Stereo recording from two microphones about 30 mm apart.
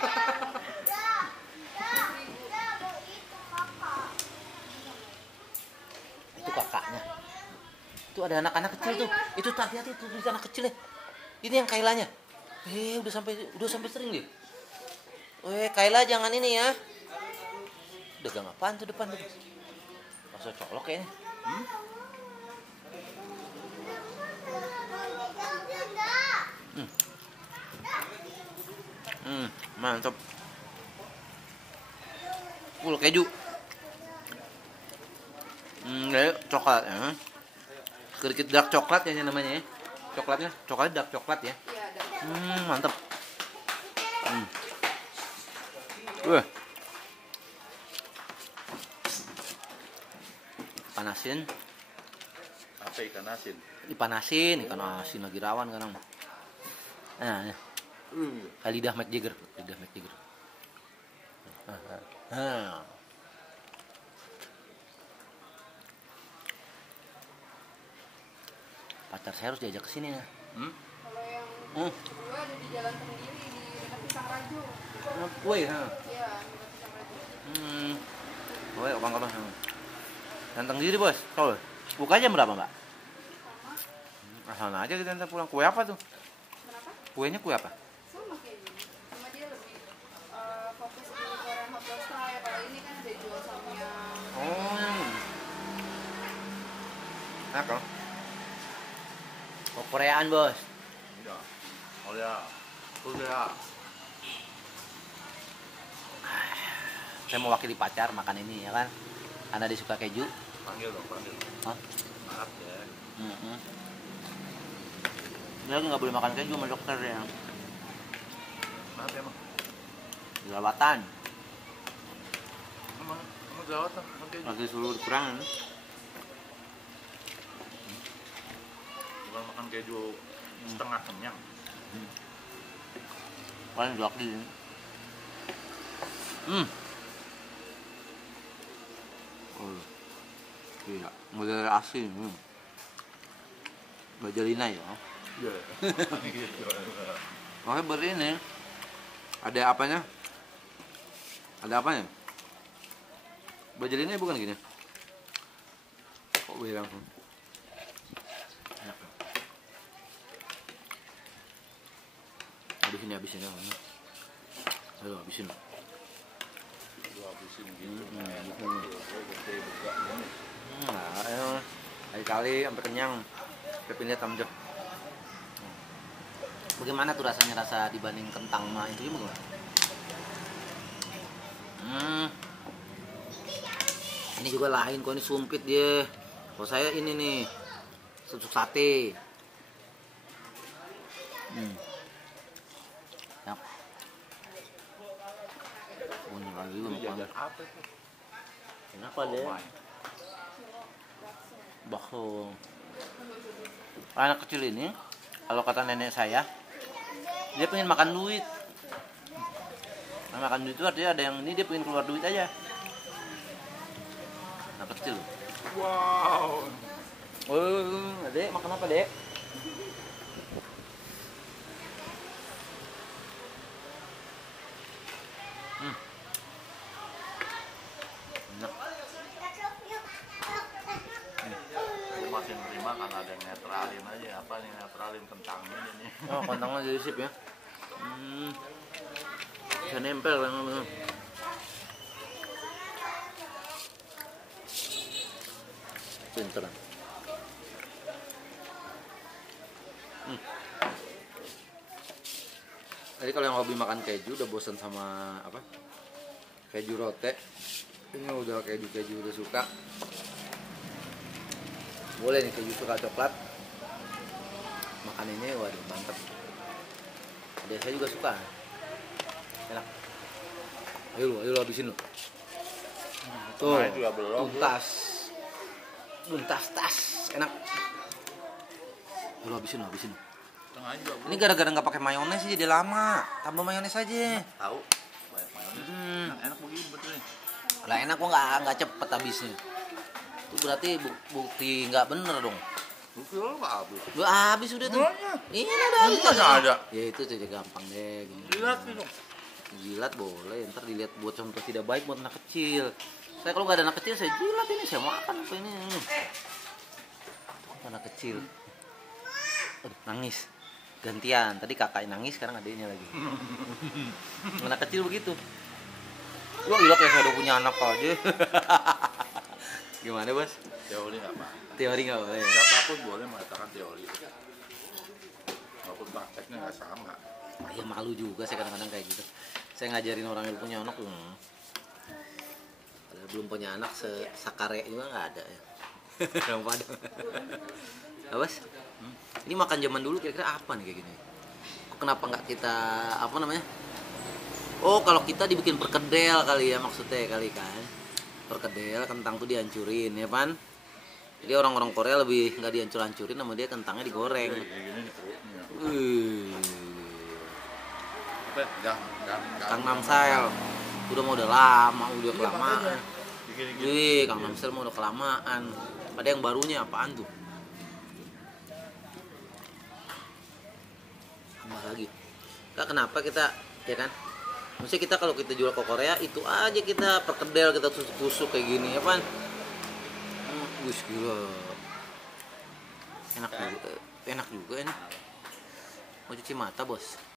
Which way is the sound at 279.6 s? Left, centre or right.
Right.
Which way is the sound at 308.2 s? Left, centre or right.
Left.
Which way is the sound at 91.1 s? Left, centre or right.
Centre.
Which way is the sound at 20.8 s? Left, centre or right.
Right.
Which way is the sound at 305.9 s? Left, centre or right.
Centre.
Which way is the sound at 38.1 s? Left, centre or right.
Right.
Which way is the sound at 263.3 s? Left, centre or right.
Centre.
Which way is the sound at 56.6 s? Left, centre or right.
Right.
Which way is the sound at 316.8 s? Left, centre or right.
Centre.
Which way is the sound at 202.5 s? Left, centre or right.
Centre.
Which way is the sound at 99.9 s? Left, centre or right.
Right.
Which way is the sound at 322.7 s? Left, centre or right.
Centre.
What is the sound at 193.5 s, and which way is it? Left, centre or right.
A man's voice, right.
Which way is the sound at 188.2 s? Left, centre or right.
Right.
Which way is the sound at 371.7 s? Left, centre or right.
Centre.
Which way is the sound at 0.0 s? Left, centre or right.
Centre.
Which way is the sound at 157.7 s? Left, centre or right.
Right.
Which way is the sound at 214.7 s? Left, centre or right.
Right.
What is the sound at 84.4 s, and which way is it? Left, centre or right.
Speech, right.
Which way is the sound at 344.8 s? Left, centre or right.
Centre.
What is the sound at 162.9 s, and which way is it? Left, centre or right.
Speech, right.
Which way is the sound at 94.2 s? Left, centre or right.
Centre.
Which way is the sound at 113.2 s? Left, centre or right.
Right.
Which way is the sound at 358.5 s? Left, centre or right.
Centre.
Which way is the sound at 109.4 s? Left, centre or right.
Centre.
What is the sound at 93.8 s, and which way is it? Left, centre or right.
Music, centre.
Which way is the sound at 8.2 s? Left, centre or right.
Right.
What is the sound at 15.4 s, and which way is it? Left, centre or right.
Speech, centre.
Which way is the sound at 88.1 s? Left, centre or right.
Centre.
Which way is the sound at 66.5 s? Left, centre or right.
Right.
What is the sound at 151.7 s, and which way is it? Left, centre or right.
Speech, right.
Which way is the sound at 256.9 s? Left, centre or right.
Right.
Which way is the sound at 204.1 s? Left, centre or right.
Right.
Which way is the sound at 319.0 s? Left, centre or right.
Centre.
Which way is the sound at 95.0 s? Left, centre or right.
Centre.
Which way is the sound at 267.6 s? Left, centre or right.
Right.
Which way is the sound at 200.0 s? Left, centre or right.
Centre.